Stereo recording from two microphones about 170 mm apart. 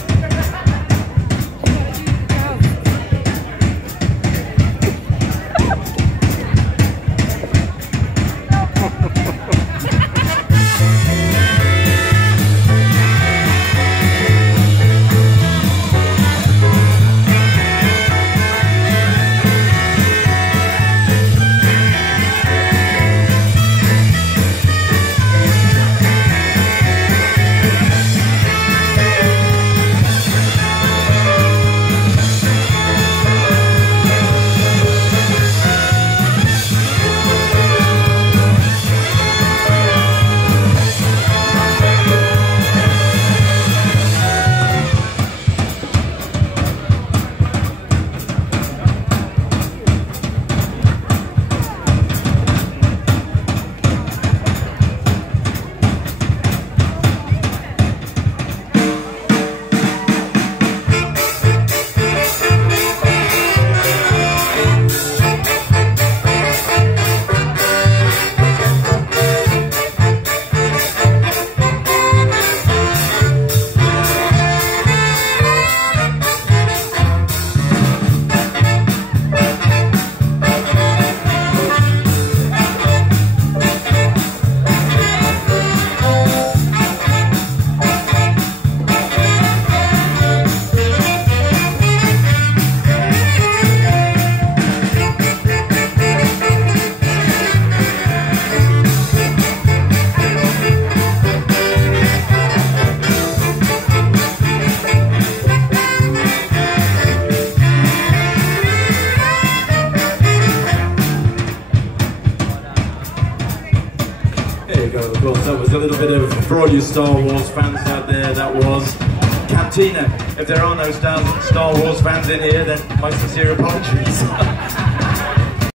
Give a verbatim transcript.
Of course, that was a little bit of, for all you Star Wars fans out there, that was Cantina. If there are no Star Wars fans in here, then my sincere apologies.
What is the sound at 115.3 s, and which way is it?
Speech, 25° left (ahead or behind).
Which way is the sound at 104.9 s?
45° left (ahead or behind).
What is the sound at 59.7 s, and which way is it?
Music, 40° left (ahead or behind).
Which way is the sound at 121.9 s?
25° left (ahead or behind).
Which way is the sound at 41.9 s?
35° left (ahead or behind).